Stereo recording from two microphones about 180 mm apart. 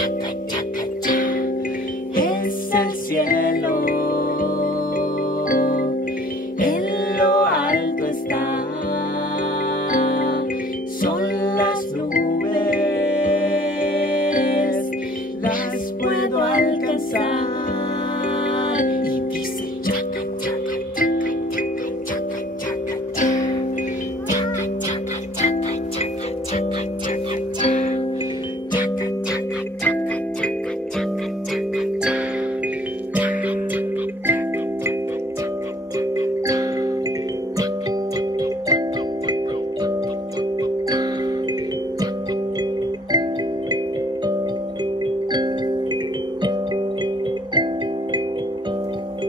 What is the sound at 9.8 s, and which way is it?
Music, 50° left (ahead or behind).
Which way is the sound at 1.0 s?
50° left (ahead or behind).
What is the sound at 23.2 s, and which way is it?
Music, 45° left (ahead or behind).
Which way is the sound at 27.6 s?
35° left (ahead or behind).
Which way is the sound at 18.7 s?
50° left (ahead or behind).